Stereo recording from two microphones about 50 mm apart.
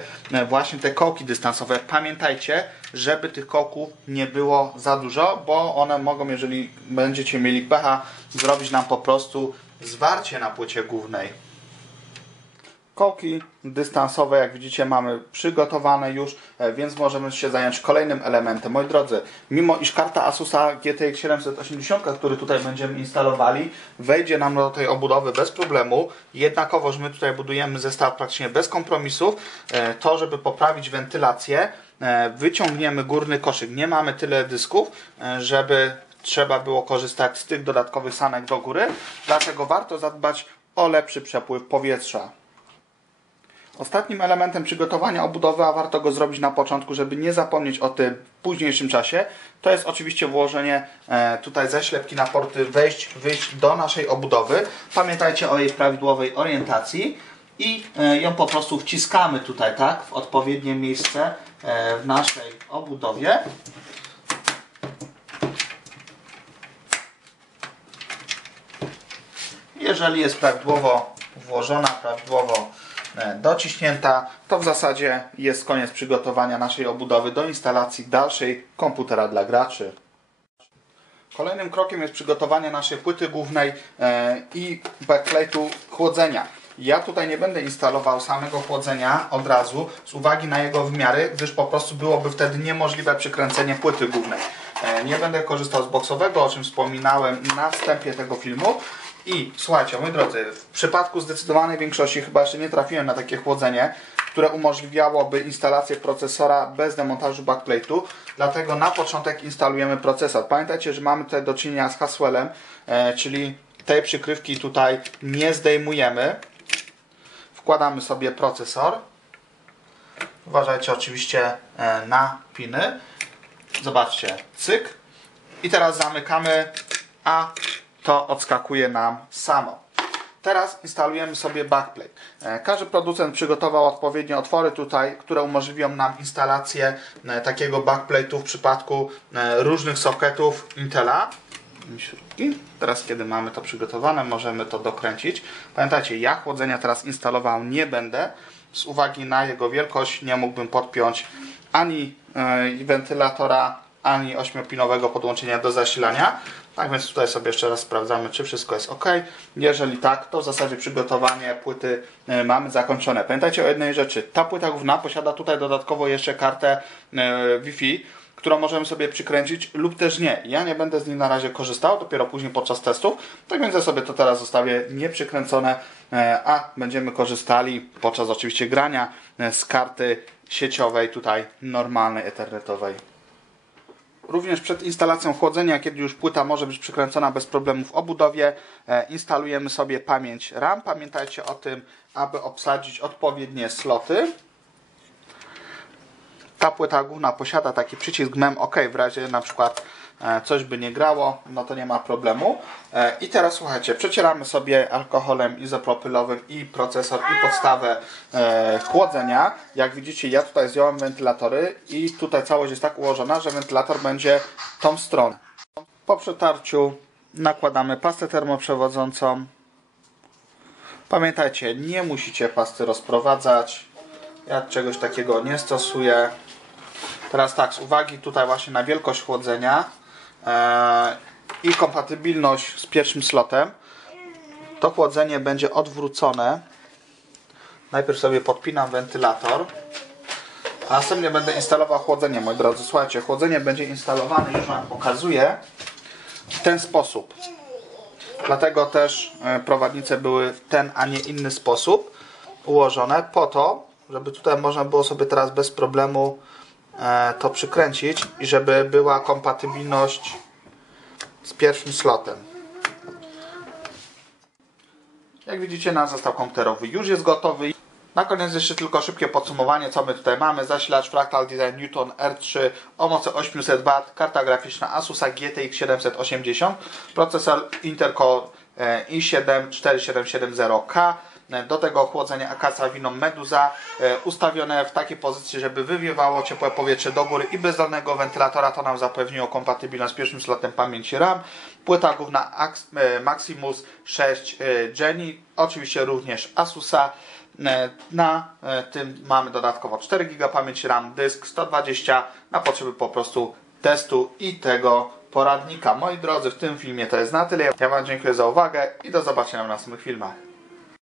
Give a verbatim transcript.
właśnie te kołki dystansowe. Pamiętajcie, żeby tych kołków nie było za dużo, bo one mogą, jeżeli będziecie mieli pecha, zrobić nam po prostu zwarcie na płycie głównej. Kołki dystansowe, jak widzicie, mamy przygotowane już, więc możemy się zająć kolejnym elementem. Moi drodzy, mimo iż karta Asusa G T X siedemset osiemdziesiąt, który tutaj będziemy instalowali, wejdzie nam do tej obudowy bez problemu, jednakowoż my tutaj budujemy zestaw praktycznie bez kompromisów, to żeby poprawić wentylację, wyciągniemy górny koszyk. Nie mamy tyle dysków, żeby trzeba było korzystać z tych dodatkowych sanek do góry, dlatego warto zadbać o lepszy przepływ powietrza. Ostatnim elementem przygotowania obudowy, a warto go zrobić na początku, żeby nie zapomnieć o tym w późniejszym czasie, to jest oczywiście włożenie tutaj zaślepki na porty wejść, wyjść do naszej obudowy. Pamiętajcie o jej prawidłowej orientacji i ją po prostu wciskamy tutaj, tak, w odpowiednie miejsce w naszej obudowie. Jeżeli jest prawidłowo włożona, prawidłowo dociśnięta, to w zasadzie jest koniec przygotowania naszej obudowy do instalacji dalszej komputera dla graczy. Kolejnym krokiem jest przygotowanie naszej płyty głównej i backplate'u chłodzenia. Ja tutaj nie będę instalował samego chłodzenia od razu z uwagi na jego wymiary, gdyż po prostu byłoby wtedy niemożliwe przykręcenie płyty głównej. Nie będę korzystał z boksowego, o czym wspominałem na wstępie tego filmu. I słuchajcie, moi drodzy, w przypadku zdecydowanej większości chyba jeszcze nie trafiłem na takie chłodzenie, które umożliwiałoby instalację procesora bez demontażu backplate'u. Dlatego na początek instalujemy procesor. Pamiętajcie, że mamy tutaj do czynienia z Haswellem, e, czyli tej przykrywki tutaj nie zdejmujemy. Wkładamy sobie procesor. Uważajcie oczywiście e, na piny. Zobaczcie, cyk. I teraz zamykamy, a to odskakuje nam samo. Teraz instalujemy sobie backplate. Każdy producent przygotował odpowiednie otwory tutaj, które umożliwią nam instalację takiego backplate'u w przypadku różnych soketów Intela. Teraz, kiedy mamy to przygotowane, możemy to dokręcić. Pamiętajcie, ja chłodzenia teraz instalował nie będę. Z uwagi na jego wielkość nie mógłbym podpiąć ani wentylatora, ani ośmiopinowego podłączenia do zasilania. Tak więc tutaj sobie jeszcze raz sprawdzamy, czy wszystko jest ok. Jeżeli tak, to w zasadzie przygotowanie płyty mamy zakończone. Pamiętajcie o jednej rzeczy. Ta płyta główna posiada tutaj dodatkowo jeszcze kartę Wi-Fi, którą możemy sobie przykręcić lub też nie. Ja nie będę z niej na razie korzystał, dopiero później podczas testów. Tak więc ja sobie to teraz zostawię nieprzykręcone, a będziemy korzystali podczas oczywiście grania z karty sieciowej, tutaj normalnej, ethernetowej. Również przed instalacją chłodzenia, kiedy już płyta może być przykręcona bez problemu w obudowie, instalujemy sobie pamięć RAM. Pamiętajcie o tym, aby obsadzić odpowiednie sloty. Ta płyta główna posiada taki przycisk mem OK, w razie na przykład coś by nie grało, no to nie ma problemu. I teraz słuchajcie, przecieramy sobie alkoholem izopropylowym i procesor, i podstawę chłodzenia. Jak widzicie, ja tutaj zdjąłem wentylatory i tutaj całość jest tak ułożona, że wentylator będzie tą stronę. Po przetarciu nakładamy pastę termoprzewodzącą. Pamiętajcie, nie musicie pasty rozprowadzać. Ja czegoś takiego nie stosuję. Teraz tak, z uwagi tutaj właśnie na wielkość chłodzenia i kompatybilność z pierwszym slotem, to chłodzenie będzie odwrócone. Najpierw sobie podpinam wentylator, a następnie będę instalował chłodzenie, moi drodzy. Słuchajcie, chłodzenie będzie instalowane, już Wam pokazuję, w ten sposób. Dlatego też prowadnice były w ten, a nie inny sposób ułożone, po to, żeby tutaj można było sobie teraz bez problemu to przykręcić i żeby była kompatybilność z pierwszym slotem. Jak widzicie, nasz zestaw komputerowy już jest gotowy. Na koniec jeszcze tylko szybkie podsumowanie, co my tutaj mamy. Zasilacz Fractal Design Newton R trzy o mocy osiemset watów, karta graficzna Asusa G T X siedemset osiemdziesiąt, procesor Intel-Core i siedem cztery siedem siedem zero K. Do tego chłodzenie Akasa Vino Medusa ustawione w takiej pozycji, żeby wywiewało ciepłe powietrze do góry i bez dolnego wentylatora. To nam zapewniło kompatybilność z pierwszym slotem pamięci RAM. Płyta główna Maximus sześć Geni, oczywiście również Asusa. Na tym mamy dodatkowo cztery giga pamięci RAM, dysk sto dwadzieścia na potrzeby po prostu testu i tego poradnika. Moi drodzy, w tym filmie to jest na tyle. Ja Wam dziękuję za uwagę i do zobaczenia w następnych filmach.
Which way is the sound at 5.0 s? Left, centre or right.
Right.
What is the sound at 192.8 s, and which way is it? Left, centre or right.
Speech, right.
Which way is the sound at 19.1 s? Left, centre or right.
Right.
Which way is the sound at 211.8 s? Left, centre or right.
Right.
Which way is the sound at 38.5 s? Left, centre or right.
Right.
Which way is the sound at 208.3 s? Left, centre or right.
Right.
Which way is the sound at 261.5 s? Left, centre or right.
Centre.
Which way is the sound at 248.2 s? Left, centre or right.
Centre.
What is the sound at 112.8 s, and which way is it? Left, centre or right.
Speech, right.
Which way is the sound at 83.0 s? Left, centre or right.
Centre.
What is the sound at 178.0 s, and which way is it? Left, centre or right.
Speech, centre.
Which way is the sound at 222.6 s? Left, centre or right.
Centre.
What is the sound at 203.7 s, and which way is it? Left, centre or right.
Speech, right.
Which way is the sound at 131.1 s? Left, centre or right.
Right.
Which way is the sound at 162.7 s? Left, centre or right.
Right.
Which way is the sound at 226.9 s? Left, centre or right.
Centre.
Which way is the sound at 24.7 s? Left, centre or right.
Centre.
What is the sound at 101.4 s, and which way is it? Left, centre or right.
Speech, right.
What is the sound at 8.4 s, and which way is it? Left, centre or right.
Speech, centre.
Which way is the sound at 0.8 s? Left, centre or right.
Right.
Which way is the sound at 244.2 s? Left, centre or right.
Centre.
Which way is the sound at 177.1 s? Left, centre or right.
Right.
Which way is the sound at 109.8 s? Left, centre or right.
Right.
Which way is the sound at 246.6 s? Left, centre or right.
Right.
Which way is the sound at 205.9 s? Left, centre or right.
Right.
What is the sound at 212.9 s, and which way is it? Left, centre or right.
Speech, right.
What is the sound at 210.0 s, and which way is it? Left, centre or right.
Speech, right.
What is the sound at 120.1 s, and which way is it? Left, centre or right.
Speech, centre.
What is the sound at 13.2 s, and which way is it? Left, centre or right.
Speech, right.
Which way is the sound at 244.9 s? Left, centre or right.
Right.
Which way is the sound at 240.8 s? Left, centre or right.
Centre.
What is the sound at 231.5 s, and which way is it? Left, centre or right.
Speech, centre.